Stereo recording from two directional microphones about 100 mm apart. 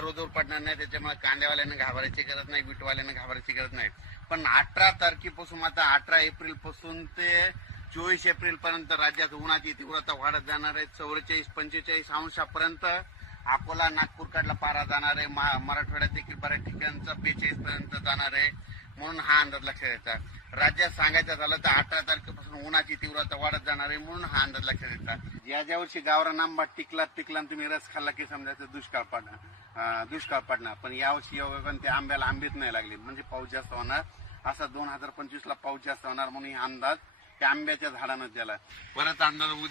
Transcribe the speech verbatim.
रोजवर पडणार नाही, त्याच्यामुळे कांद्यावाल्यांना घाबरायची गरज नाही, बीटवाल्यांना घाबरायची गरज नाही. पण अठरा तारखेपासून आता अठरा एप्रिल पासून ते चोवीस एप्रिल पर्यंत राज्यात उन्हाची तीव्रता वाढत जाणार आहे. चौवेचाळीस पंचेचाळीस अंशापर्यंत अकोला नागपूरकडला पारा जाणार आहे. मराठवाड्यात देखील बऱ्याच ठिकाणचा बेचाळीस पर्यंत जाणार आहे. म्हणून हा अंदाज लक्षात येतात. राज्यात सांगायचं झालं तर अठरा तारखेपासून उन्हाची तीव्रता वाढत जाणार आहे, म्हणून हा अंदाज लक्षात येतात. या ज्या वर्षी गावरान आंबा टिकला टिकला तुम्ही रस खाल्ला की समजायचं दुष्काळ पडणार दुष्काळ पडणार पण यावर्षी योगायोगाने त्या आंब्याला आंबेच नाही लागले, म्हणजे पाऊस जास्त होणार. असा दोन हजार पंचवीस ला पाऊस जास्त होणार म्हणून हा अंदाज त्या आंब्याच्या झाडानं त्याला परत अंदाज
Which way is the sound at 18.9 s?
50° left (ahead or behind).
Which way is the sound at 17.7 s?
40° left (ahead or behind).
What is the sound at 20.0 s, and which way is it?
Speech, 40° left (ahead or behind).